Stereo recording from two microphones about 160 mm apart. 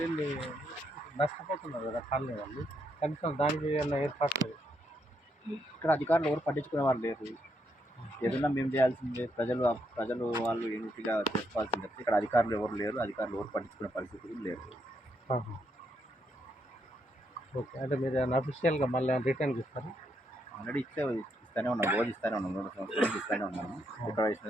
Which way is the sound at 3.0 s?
40° left (ahead or behind).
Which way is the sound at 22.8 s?
5° right (ahead or behind).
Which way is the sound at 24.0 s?
20° left (ahead or behind).